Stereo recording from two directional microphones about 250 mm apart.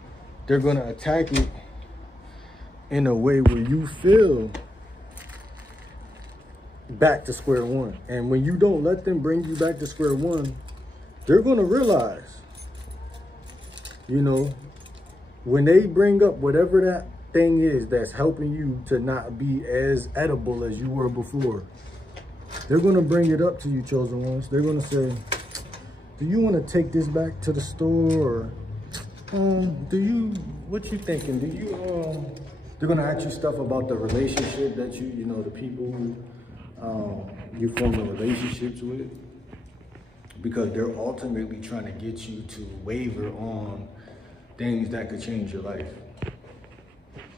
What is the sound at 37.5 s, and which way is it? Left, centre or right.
A man's voice, centre.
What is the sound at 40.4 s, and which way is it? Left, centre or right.
A man's voice, centre.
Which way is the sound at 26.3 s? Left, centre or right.
Centre.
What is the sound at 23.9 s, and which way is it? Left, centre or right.
Speech, centre.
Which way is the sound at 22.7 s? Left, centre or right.
Centre.